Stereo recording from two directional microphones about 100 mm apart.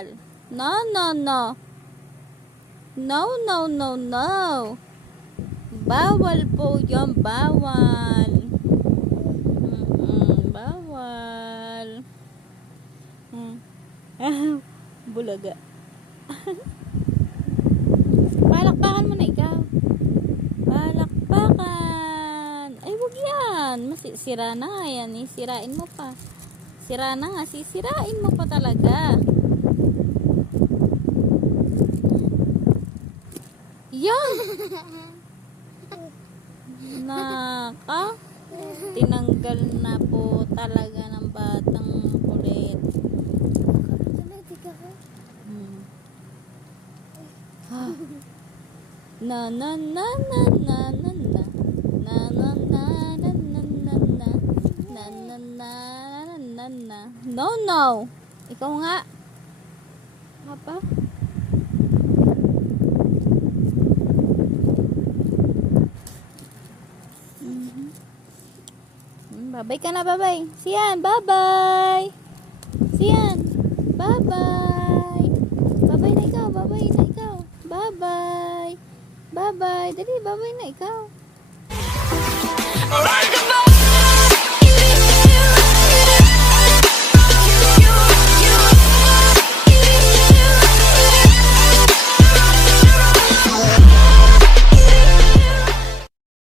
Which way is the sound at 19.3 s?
70° right (ahead or behind).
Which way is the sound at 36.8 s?
35° right (ahead or behind).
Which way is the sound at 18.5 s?
65° right (ahead or behind).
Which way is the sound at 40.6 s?
50° right (ahead or behind).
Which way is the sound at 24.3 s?
60° right (ahead or behind).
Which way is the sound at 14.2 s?
60° right (ahead or behind).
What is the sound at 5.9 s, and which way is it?
Speech, 45° right (ahead or behind).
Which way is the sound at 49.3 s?
50° right (ahead or behind).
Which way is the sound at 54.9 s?
50° right (ahead or behind).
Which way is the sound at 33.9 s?
50° right (ahead or behind).